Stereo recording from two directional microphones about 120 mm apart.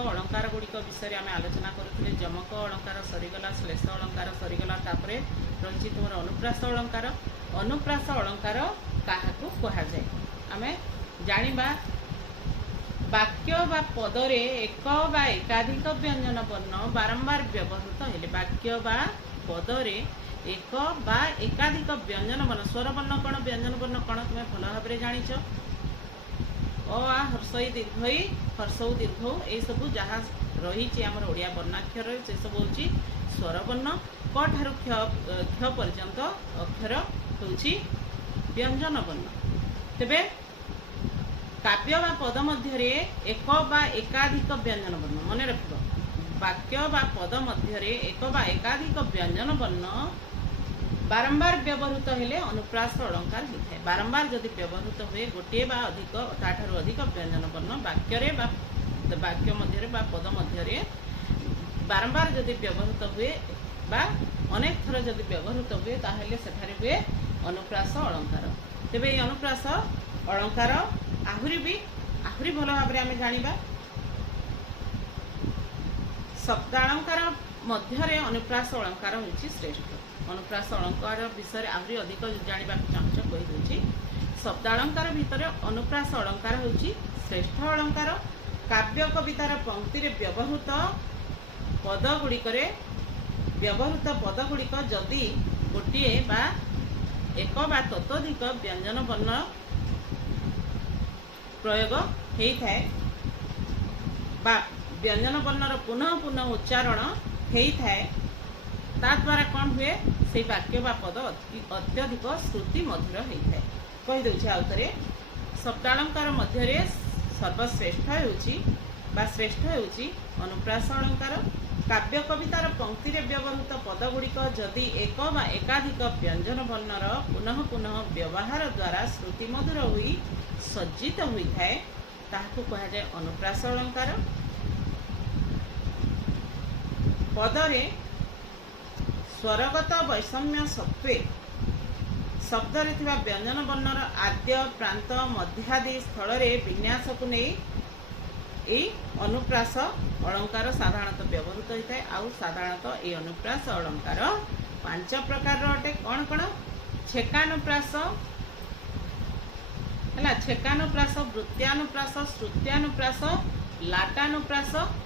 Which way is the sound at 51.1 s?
5° left (ahead or behind).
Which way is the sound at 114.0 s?
20° left (ahead or behind).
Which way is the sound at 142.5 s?
25° left (ahead or behind).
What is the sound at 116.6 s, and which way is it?
Speech, 20° left (ahead or behind).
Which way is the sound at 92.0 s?
20° left (ahead or behind).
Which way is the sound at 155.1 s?
20° left (ahead or behind).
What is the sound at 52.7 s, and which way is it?
A woman's voice, 10° left (ahead or behind).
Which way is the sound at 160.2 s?
10° left (ahead or behind).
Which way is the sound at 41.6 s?
15° left (ahead or behind).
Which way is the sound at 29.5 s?
15° left (ahead or behind).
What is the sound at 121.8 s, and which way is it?
A woman's voice, 20° left (ahead or behind).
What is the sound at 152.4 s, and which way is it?
A woman's voice, 15° left (ahead or behind).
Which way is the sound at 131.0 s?
20° left (ahead or behind).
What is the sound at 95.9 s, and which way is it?
Speech, 15° left (ahead or behind).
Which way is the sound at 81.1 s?
15° left (ahead or behind).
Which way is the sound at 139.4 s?
25° left (ahead or behind).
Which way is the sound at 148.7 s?
20° left (ahead or behind).